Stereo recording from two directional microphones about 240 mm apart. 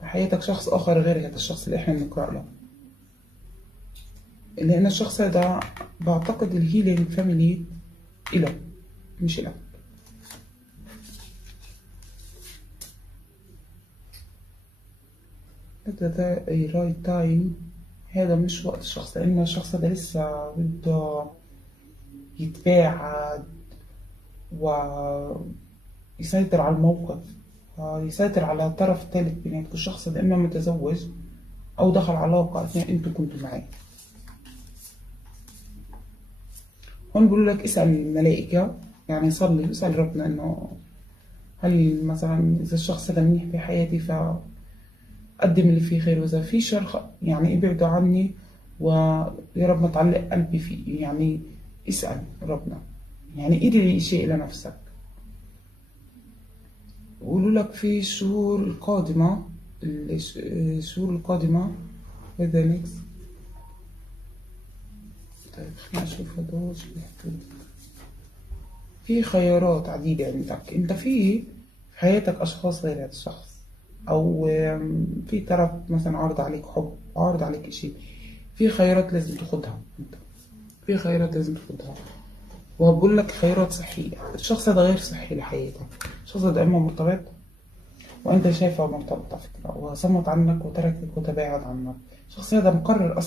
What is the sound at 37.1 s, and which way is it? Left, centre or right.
Speech, centre.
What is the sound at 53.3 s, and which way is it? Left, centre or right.
Speech, centre.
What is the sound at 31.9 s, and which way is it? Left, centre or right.
Speech, centre.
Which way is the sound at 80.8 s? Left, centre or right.
Centre.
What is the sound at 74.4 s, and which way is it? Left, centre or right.
Speech, centre.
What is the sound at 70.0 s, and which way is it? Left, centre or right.
Speech, centre.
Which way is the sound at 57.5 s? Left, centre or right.
Centre.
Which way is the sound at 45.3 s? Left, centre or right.
Centre.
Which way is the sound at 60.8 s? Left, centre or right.
Centre.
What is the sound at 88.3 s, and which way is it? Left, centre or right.
Speech, centre.